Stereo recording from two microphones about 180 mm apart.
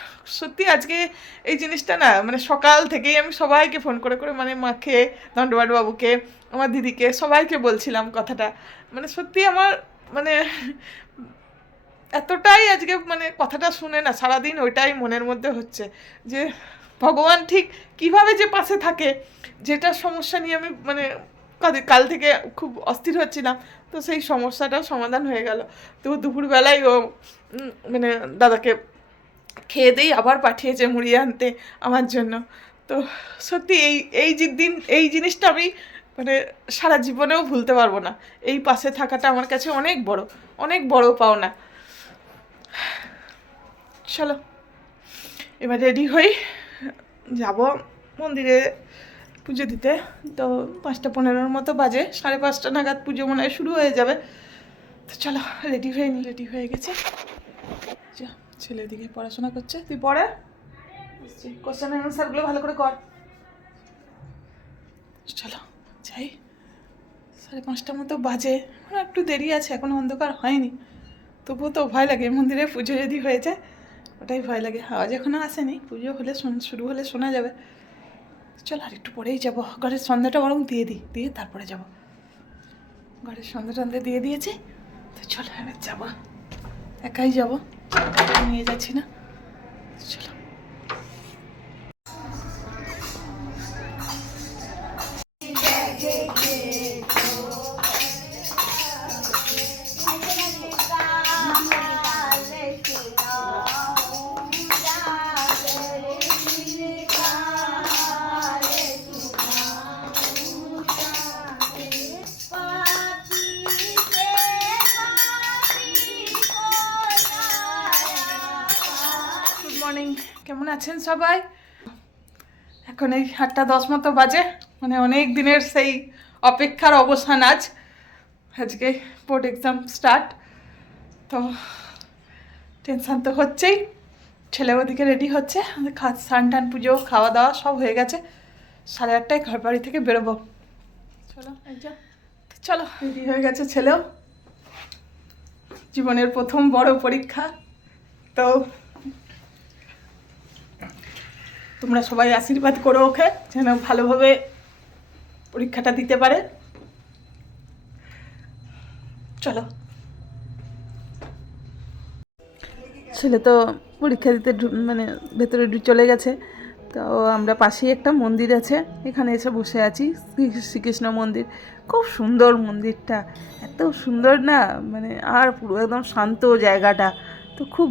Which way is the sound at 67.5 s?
5° left (ahead or behind).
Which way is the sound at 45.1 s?
5° right (ahead or behind).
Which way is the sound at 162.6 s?
35° left (ahead or behind).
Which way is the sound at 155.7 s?
5° left (ahead or behind).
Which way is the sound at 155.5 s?
10° left (ahead or behind).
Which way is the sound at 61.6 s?
15° left (ahead or behind).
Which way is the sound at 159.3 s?
5° left (ahead or behind).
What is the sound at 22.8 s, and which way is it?
A woman's voice, 5° right (ahead or behind).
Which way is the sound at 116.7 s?
20° right (ahead or behind).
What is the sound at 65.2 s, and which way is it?
Whispering, centre (ahead or behind).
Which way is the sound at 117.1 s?
10° right (ahead or behind).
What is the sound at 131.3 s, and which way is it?
Gasp, centre (ahead or behind).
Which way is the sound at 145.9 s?
10° left (ahead or behind).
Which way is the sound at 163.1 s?
25° left (ahead or behind).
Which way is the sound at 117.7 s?
Centre (ahead or behind).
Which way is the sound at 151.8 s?
5° left (ahead or behind).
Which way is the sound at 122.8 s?
10° right (ahead or behind).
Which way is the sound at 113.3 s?
20° right (ahead or behind).